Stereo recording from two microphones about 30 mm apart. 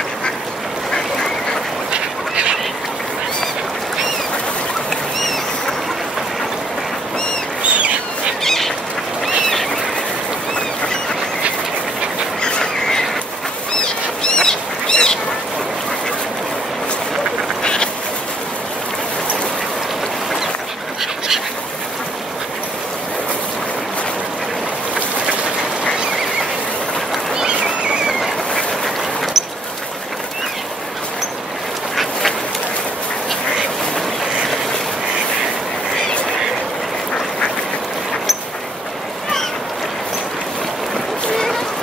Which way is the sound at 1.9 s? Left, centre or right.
Right.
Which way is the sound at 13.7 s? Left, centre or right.
Left.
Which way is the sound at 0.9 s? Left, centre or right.
Centre.